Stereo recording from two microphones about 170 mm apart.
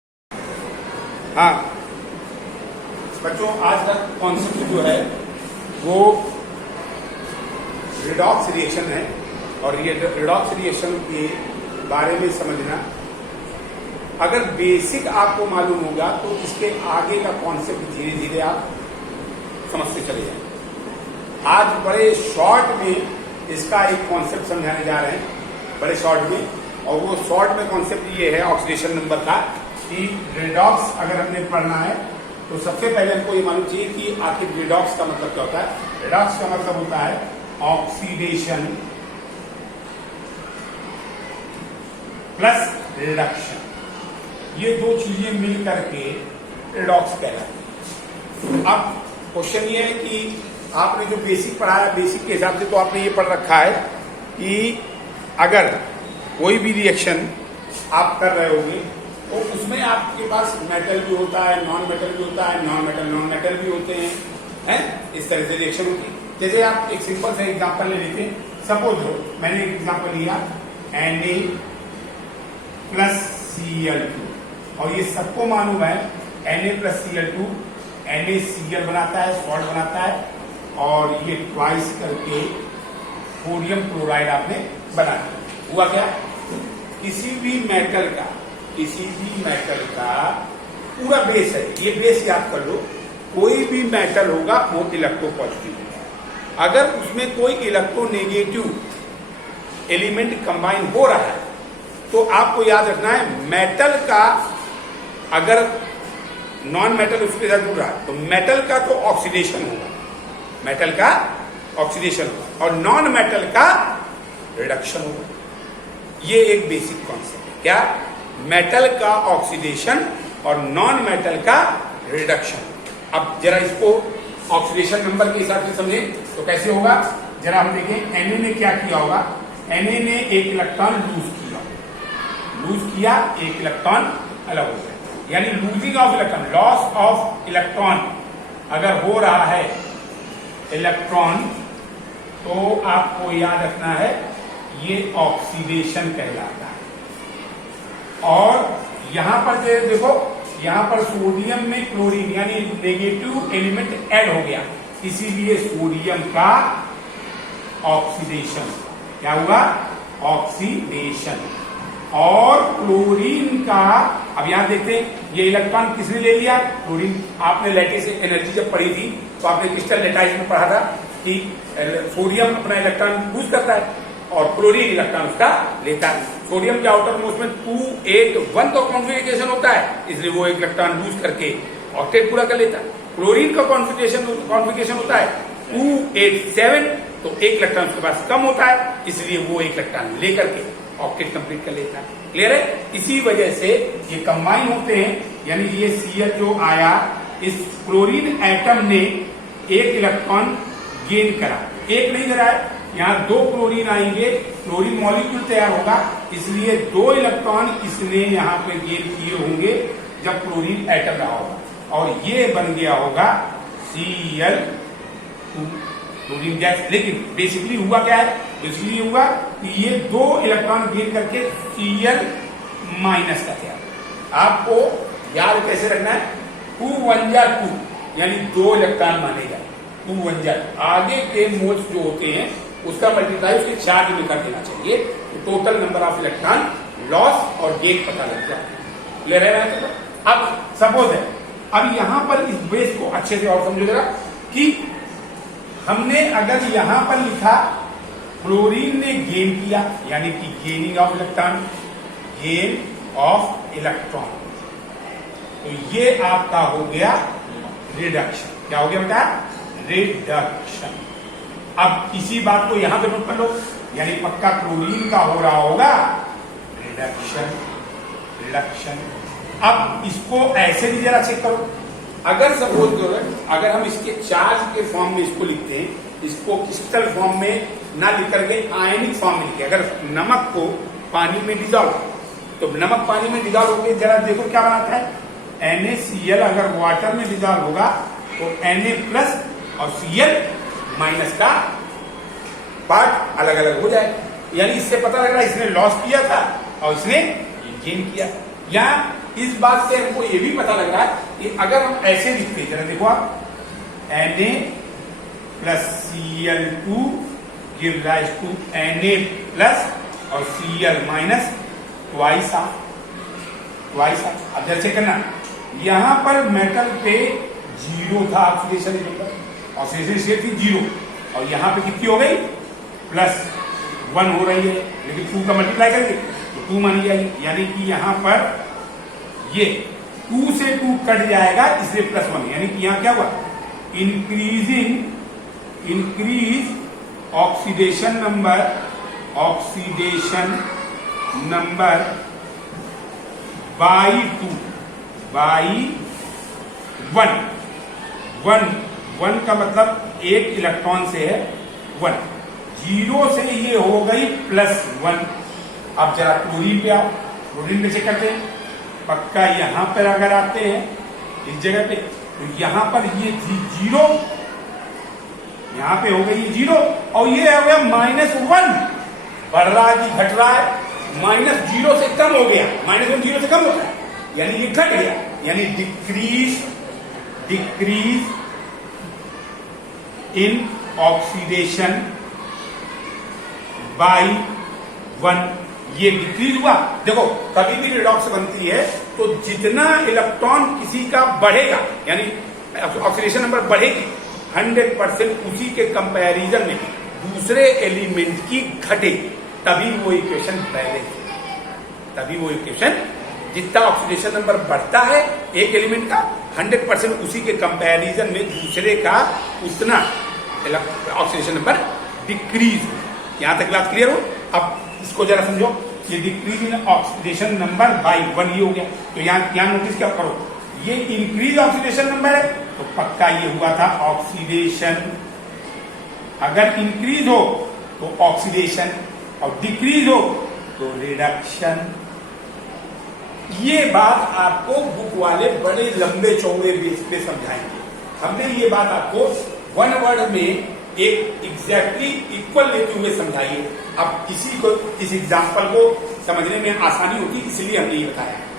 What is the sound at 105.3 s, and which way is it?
A man's voice, centre (ahead or behind).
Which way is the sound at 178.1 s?
5° right (ahead or behind).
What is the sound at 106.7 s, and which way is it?
A man's voice, centre (ahead or behind).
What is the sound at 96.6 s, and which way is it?
A man's voice, centre (ahead or behind).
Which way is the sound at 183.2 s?
10° right (ahead or behind).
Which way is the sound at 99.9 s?
Centre (ahead or behind).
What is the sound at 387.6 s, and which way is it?
Speech, 20° right (ahead or behind).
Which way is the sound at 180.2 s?
5° right (ahead or behind).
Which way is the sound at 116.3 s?
Centre (ahead or behind).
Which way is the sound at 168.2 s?
20° right (ahead or behind).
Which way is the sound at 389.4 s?
10° right (ahead or behind).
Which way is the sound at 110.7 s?
Centre (ahead or behind).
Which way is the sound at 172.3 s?
15° right (ahead or behind).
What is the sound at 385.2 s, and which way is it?
Speech, centre (ahead or behind).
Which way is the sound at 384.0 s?
Centre (ahead or behind).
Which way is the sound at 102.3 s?
Centre (ahead or behind).